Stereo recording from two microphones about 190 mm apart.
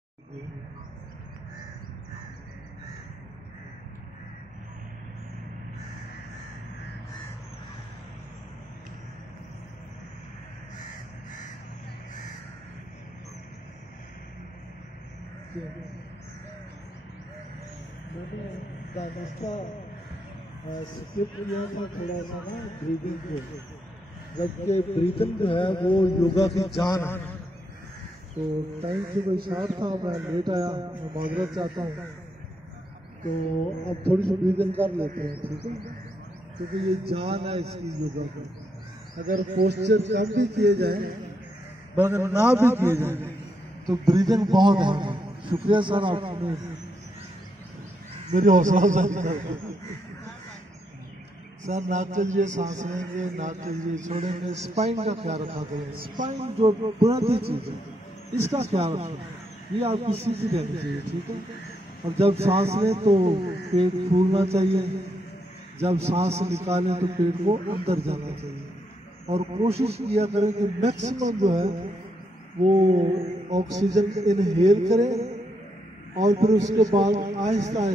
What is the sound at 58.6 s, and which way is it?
A man's voice, 35° right (ahead or behind).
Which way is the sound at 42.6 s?
10° right (ahead or behind).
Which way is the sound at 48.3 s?
40° right (ahead or behind).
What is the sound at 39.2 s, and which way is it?
A man's voice, 45° right (ahead or behind).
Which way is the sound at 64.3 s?
35° right (ahead or behind).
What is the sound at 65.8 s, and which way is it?
A man's voice, 30° right (ahead or behind).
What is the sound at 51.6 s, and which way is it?
A man's voice, 40° right (ahead or behind).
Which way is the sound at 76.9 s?
40° right (ahead or behind).